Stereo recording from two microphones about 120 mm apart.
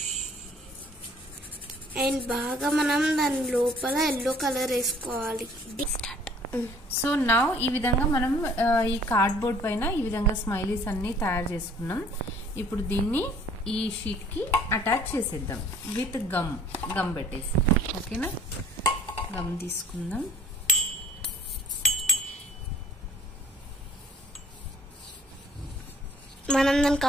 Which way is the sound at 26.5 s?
5° left (ahead or behind).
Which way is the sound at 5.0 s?
15° right (ahead or behind).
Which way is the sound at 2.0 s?
10° right (ahead or behind).